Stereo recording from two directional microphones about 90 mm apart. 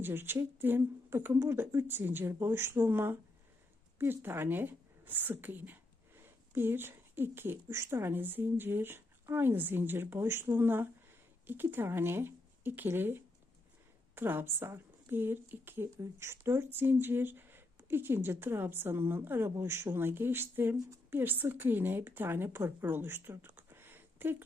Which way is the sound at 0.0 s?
25° right (ahead or behind).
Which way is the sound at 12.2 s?
20° right (ahead or behind).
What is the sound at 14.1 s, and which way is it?
Speech, 25° right (ahead or behind).